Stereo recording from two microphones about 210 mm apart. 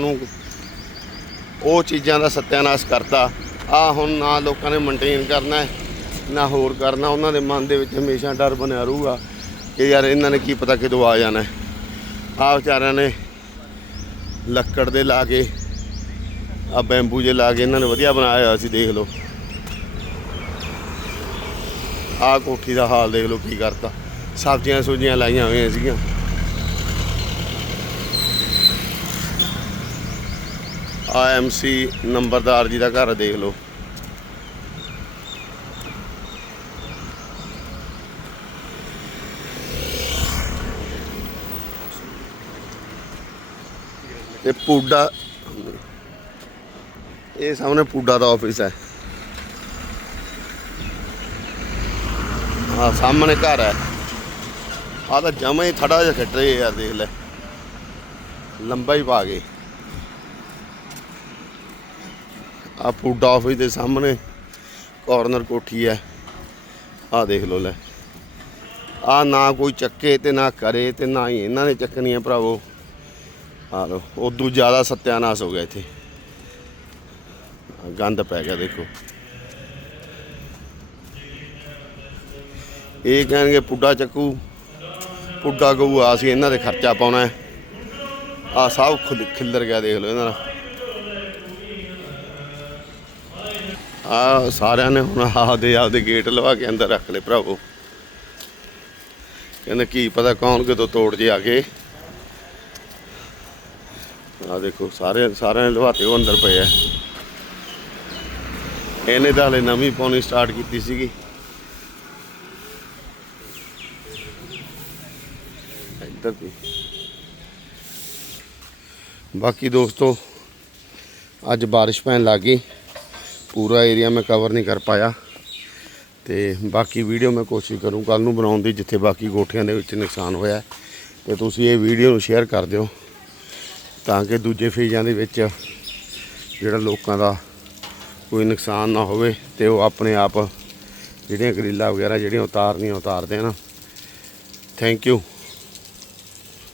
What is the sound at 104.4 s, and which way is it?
Speech, 10° left (ahead or behind).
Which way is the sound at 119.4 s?
5° right (ahead or behind).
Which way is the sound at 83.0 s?
10° left (ahead or behind).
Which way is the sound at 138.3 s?
Centre (ahead or behind).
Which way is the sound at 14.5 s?
10° left (ahead or behind).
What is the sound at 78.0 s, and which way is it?
Speech, 10° left (ahead or behind).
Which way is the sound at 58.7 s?
10° right (ahead or behind).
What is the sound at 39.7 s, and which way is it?
Vehicle, 50° right (ahead or behind).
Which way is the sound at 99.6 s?
Centre (ahead or behind).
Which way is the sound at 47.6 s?
15° right (ahead or behind).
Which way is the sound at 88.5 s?
5° left (ahead or behind).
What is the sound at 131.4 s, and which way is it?
Speech, 20° right (ahead or behind).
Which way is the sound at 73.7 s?
10° left (ahead or behind).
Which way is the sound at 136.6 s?
10° right (ahead or behind).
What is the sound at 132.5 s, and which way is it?
Speech, centre (ahead or behind).